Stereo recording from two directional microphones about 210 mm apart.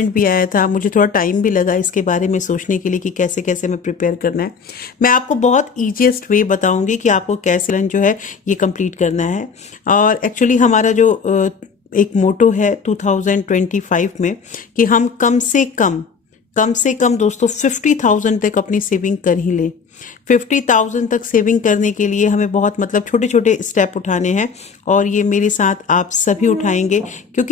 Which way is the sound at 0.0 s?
40° left (ahead or behind).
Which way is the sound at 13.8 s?
35° left (ahead or behind).